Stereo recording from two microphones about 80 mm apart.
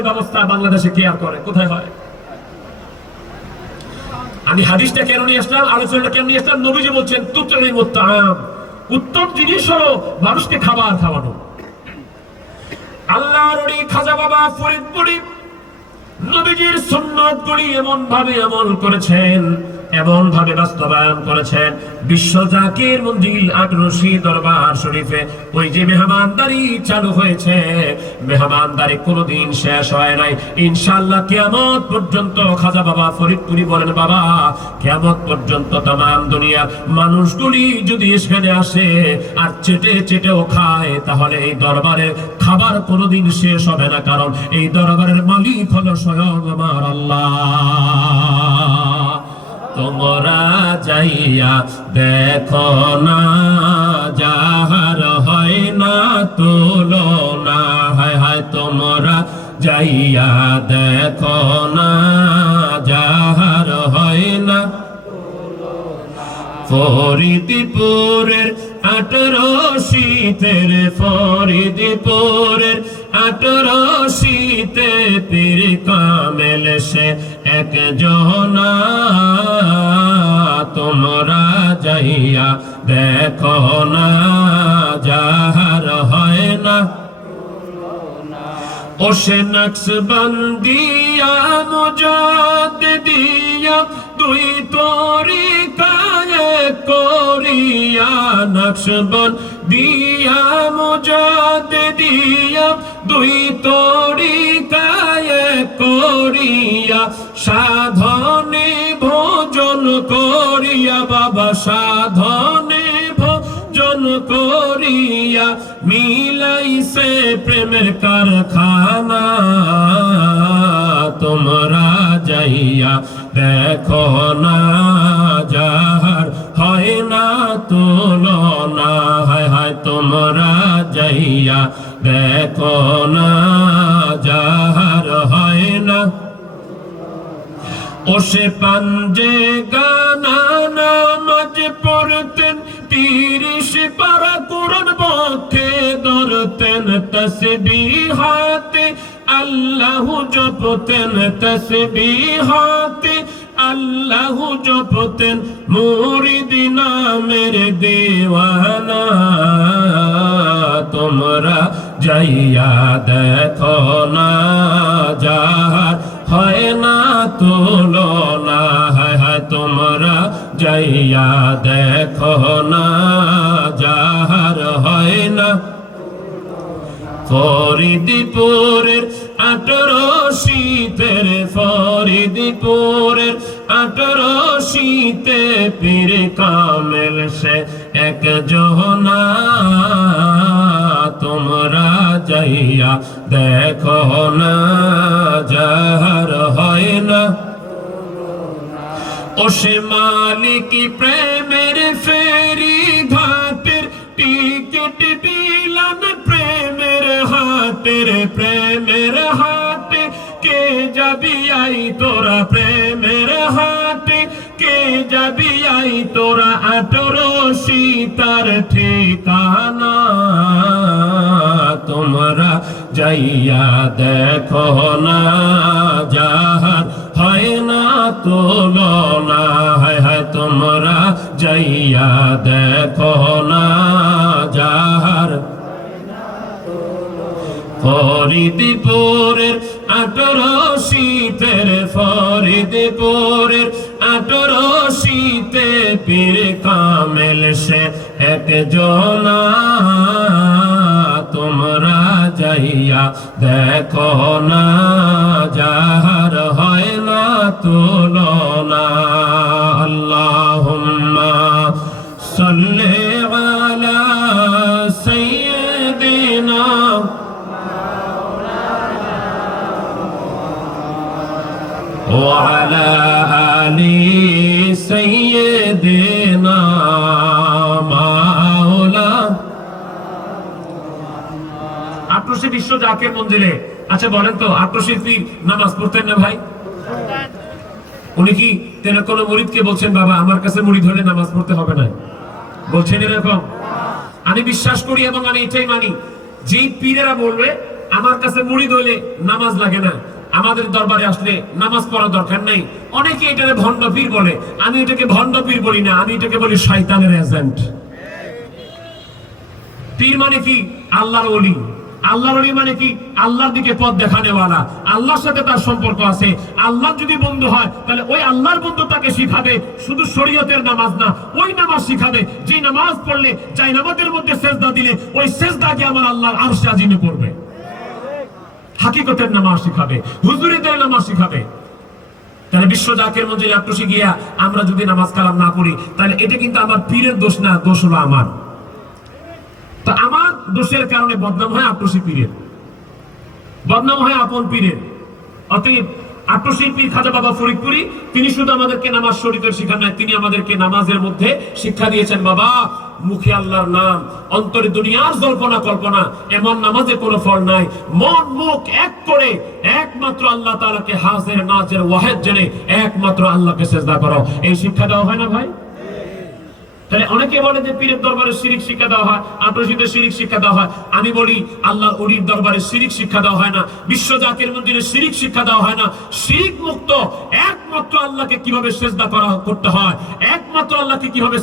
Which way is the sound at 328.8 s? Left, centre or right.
Right.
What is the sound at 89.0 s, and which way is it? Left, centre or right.
Music, right.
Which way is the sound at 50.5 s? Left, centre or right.
Right.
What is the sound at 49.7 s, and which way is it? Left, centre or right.
Mantra, right.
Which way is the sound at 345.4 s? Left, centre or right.
Right.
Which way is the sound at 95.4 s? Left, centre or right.
Right.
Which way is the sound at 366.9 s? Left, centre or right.
Right.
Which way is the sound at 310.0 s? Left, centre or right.
Right.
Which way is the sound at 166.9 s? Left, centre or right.
Right.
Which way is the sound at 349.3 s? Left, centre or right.
Right.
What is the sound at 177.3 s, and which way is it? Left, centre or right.
Music, right.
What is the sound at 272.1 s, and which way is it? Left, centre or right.
Mantra, right.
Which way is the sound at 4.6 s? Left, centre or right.
Right.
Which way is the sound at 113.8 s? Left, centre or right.
Right.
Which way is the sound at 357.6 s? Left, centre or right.
Right.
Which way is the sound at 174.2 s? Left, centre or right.
Right.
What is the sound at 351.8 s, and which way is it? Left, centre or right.
A man's voice, right.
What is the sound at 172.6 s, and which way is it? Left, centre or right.
Mantra, right.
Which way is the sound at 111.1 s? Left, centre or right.
Right.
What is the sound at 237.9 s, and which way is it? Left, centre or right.
Music, right.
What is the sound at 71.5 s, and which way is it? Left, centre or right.
Music, right.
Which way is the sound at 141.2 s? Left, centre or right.
Right.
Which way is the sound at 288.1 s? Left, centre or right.
Right.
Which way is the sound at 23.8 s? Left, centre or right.
Right.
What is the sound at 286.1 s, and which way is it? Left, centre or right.
A man's voice, right.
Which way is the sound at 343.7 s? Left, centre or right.
Right.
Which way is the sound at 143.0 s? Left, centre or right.
Right.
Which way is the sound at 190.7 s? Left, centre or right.
Right.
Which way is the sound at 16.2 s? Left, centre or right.
Right.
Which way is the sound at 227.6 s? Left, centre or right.
Right.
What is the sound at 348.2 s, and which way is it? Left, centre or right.
A man's voice, right.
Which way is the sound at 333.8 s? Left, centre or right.
Right.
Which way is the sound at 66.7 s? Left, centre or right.
Right.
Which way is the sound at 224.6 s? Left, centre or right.
Right.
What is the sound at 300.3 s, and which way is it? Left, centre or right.
A man's voice, right.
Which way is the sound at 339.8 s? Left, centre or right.
Right.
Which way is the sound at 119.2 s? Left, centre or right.
Right.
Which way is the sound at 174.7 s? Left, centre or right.
Right.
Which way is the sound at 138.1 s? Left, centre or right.
Right.